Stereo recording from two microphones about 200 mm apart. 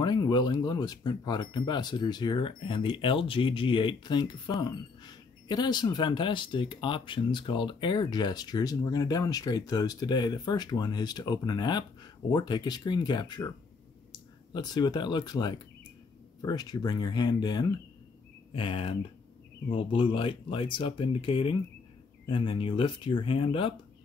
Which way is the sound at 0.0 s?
20° left (ahead or behind).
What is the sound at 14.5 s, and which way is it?
Speech, 20° left (ahead or behind).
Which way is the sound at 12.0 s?
20° left (ahead or behind).